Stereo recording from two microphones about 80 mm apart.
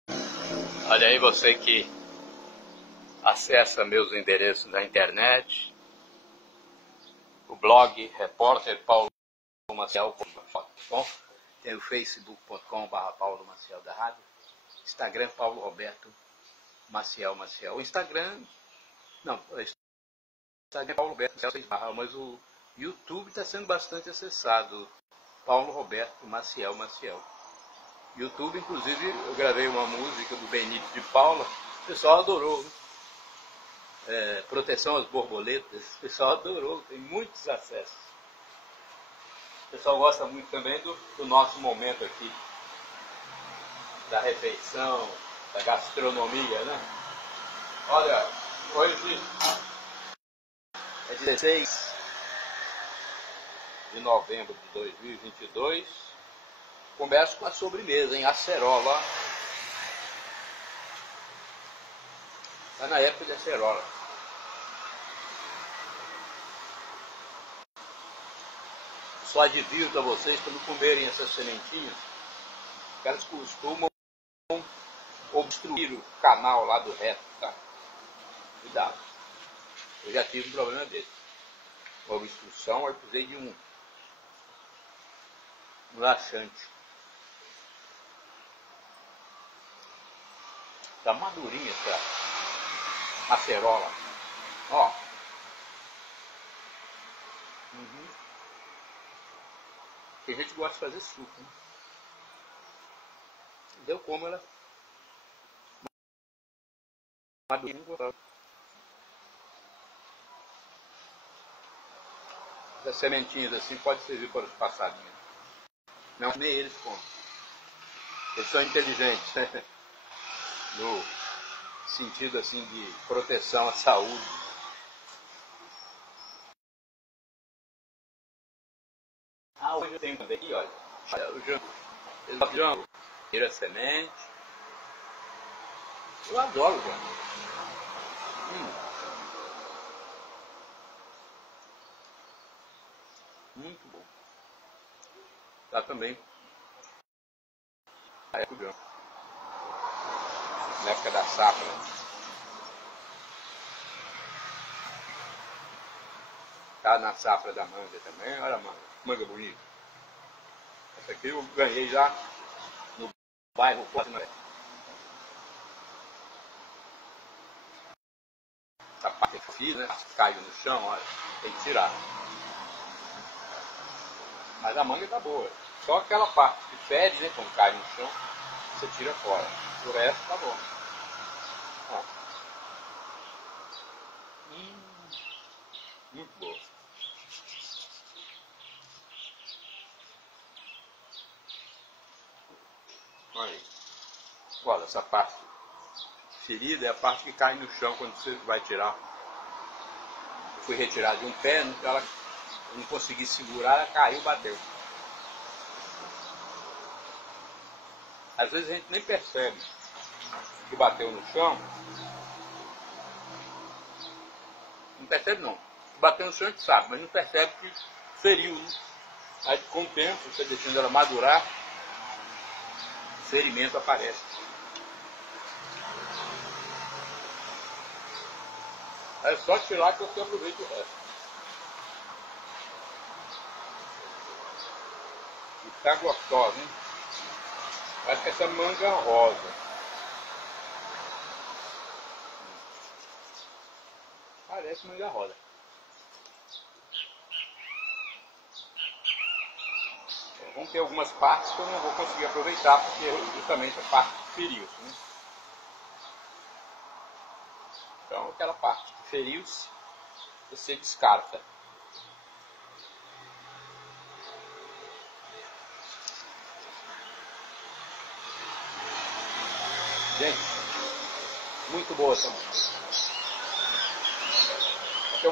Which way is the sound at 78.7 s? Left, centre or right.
Right.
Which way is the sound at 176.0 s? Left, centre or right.
Centre.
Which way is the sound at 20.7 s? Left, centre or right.
Right.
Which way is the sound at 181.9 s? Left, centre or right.
Right.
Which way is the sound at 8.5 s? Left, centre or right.
Centre.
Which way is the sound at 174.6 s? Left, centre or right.
Right.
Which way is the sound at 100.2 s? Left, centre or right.
Right.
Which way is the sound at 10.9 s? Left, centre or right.
Right.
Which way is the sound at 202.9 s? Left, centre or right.
Right.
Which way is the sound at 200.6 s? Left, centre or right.
Right.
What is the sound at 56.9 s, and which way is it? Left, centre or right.
A man's voice, right.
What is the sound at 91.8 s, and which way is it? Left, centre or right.
Hair dryer, centre.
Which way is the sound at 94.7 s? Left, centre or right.
Right.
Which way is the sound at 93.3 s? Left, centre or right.
Right.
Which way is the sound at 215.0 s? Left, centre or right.
Right.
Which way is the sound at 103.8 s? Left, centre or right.
Right.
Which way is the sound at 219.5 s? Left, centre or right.
Right.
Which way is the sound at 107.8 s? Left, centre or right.
Centre.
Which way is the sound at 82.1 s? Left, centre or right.
Right.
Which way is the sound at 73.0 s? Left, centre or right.
Right.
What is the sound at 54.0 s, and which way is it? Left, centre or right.
A man's voice, right.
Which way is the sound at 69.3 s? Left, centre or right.
Right.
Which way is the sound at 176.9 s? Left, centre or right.
Right.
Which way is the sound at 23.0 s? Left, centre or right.
Right.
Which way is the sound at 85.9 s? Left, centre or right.
Right.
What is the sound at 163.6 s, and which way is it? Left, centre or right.
Speech, right.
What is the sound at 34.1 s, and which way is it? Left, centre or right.
Speech, right.